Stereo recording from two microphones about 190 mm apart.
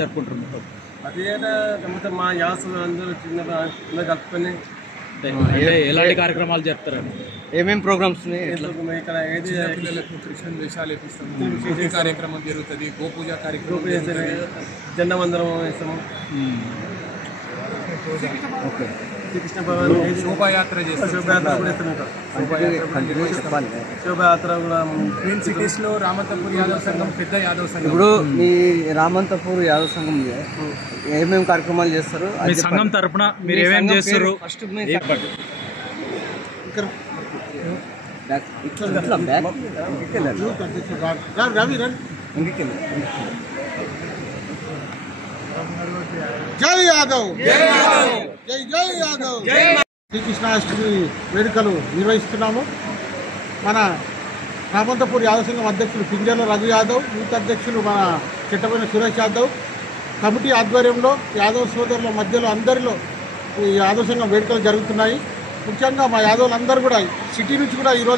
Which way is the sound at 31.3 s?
10° right (ahead or behind).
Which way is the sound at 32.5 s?
65° left (ahead or behind).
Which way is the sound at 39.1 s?
25° right (ahead or behind).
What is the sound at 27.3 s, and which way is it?
A man's voice, 20° right (ahead or behind).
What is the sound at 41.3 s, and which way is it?
Speech, 5° right (ahead or behind).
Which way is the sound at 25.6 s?
20° right (ahead or behind).